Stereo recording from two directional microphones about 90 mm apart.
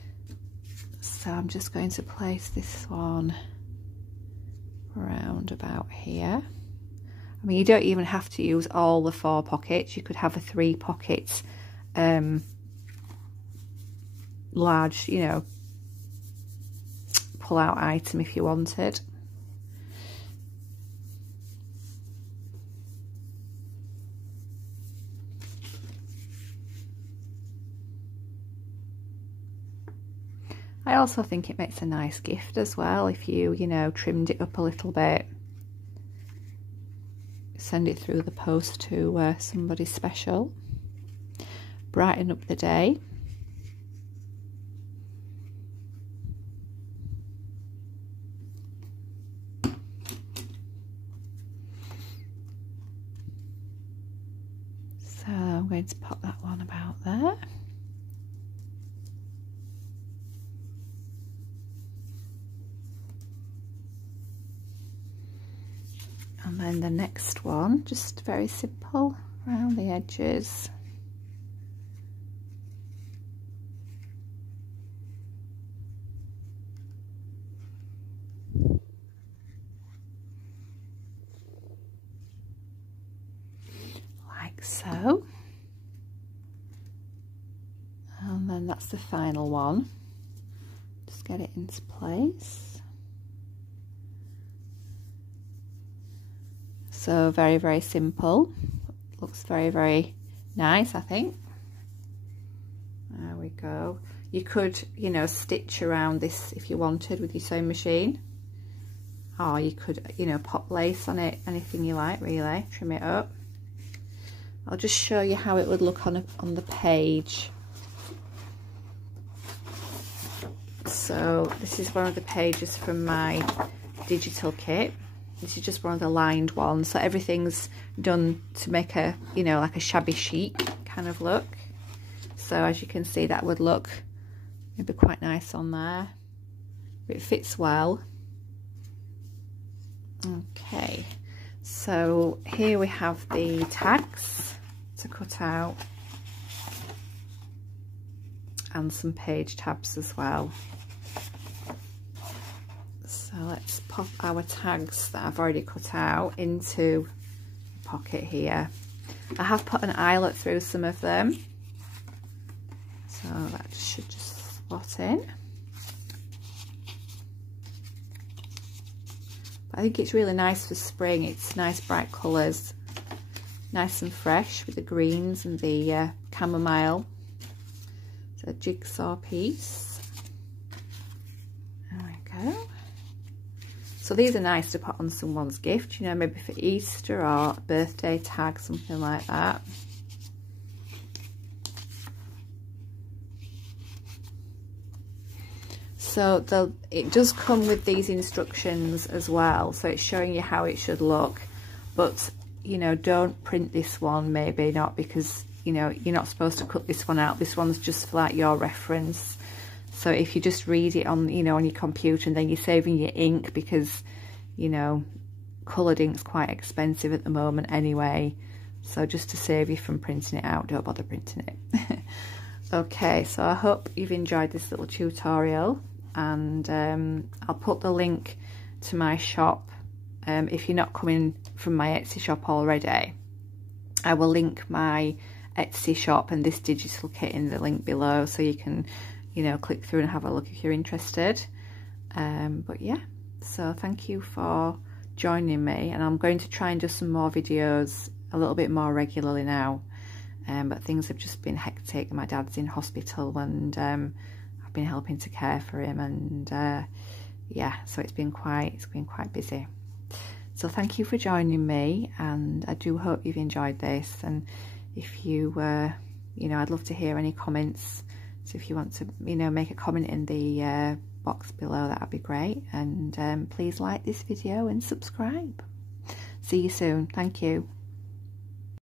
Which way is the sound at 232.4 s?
20° left (ahead or behind).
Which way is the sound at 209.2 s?
20° left (ahead or behind).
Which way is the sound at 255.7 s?
20° left (ahead or behind).